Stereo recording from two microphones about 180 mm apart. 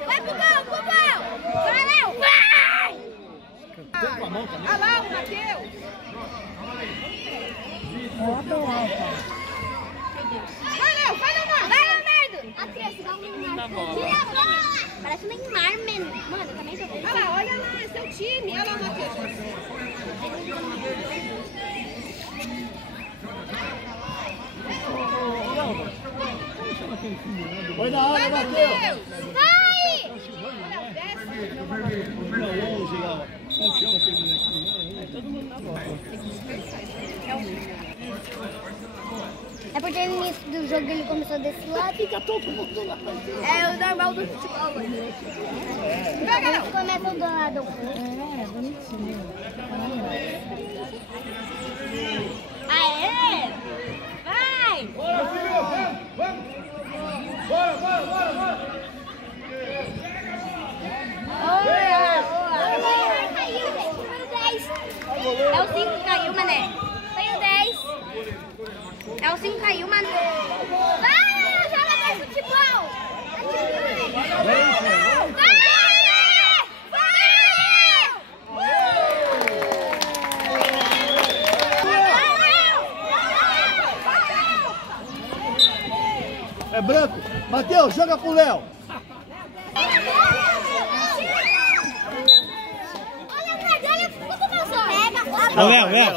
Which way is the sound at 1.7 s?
45° right (ahead or behind).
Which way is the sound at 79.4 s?
45° left (ahead or behind).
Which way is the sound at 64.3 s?
55° right (ahead or behind).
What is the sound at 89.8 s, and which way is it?
Crowd, 45° right (ahead or behind).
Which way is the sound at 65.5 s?
60° right (ahead or behind).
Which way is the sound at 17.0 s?
55° right (ahead or behind).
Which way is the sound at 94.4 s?
35° right (ahead or behind).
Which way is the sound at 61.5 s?
55° right (ahead or behind).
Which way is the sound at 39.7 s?
50° right (ahead or behind).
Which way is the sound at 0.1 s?
45° right (ahead or behind).